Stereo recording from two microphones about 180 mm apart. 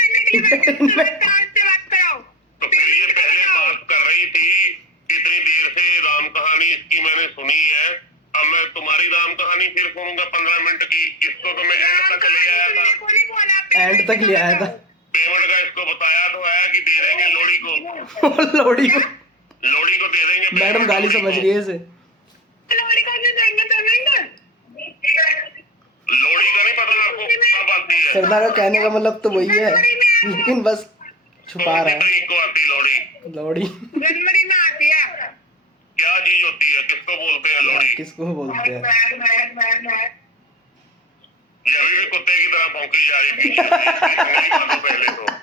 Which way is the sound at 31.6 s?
50° left (ahead or behind).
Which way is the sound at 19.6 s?
45° left (ahead or behind).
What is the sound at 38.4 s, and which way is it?
A man's voice, 45° left (ahead or behind).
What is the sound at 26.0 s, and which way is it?
Telephone, 50° left (ahead or behind).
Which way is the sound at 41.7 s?
45° left (ahead or behind).